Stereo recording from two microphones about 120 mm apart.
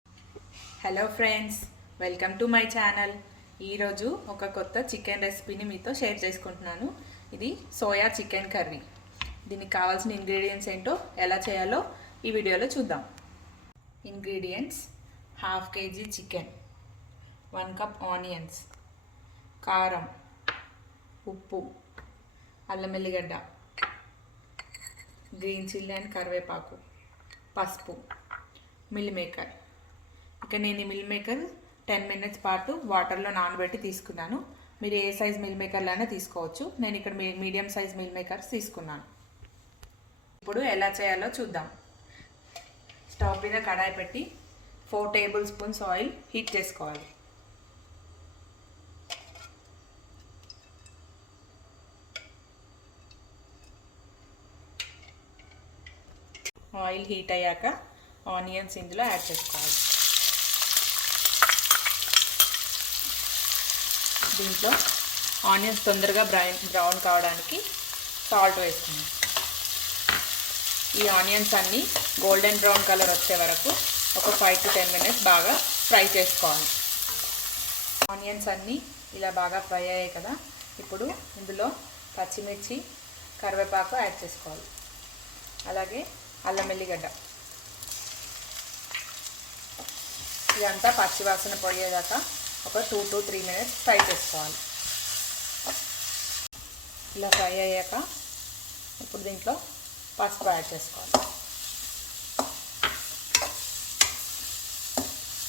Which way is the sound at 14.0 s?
25° left (ahead or behind).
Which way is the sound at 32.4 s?
25° left (ahead or behind).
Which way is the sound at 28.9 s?
35° left (ahead or behind).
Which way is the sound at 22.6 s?
40° left (ahead or behind).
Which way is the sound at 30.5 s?
25° left (ahead or behind).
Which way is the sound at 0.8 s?
45° left (ahead or behind).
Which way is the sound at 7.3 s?
40° left (ahead or behind).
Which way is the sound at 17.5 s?
45° left (ahead or behind).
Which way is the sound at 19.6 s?
40° left (ahead or behind).